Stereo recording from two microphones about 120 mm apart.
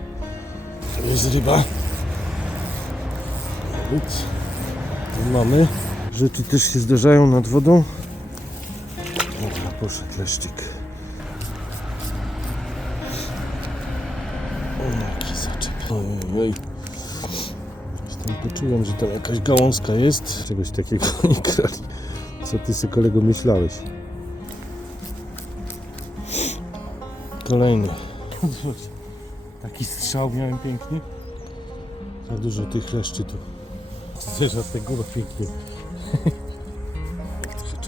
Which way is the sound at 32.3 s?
40° left (ahead or behind).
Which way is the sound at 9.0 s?
5° right (ahead or behind).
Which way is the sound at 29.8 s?
25° left (ahead or behind).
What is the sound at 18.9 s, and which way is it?
Speech, 35° left (ahead or behind).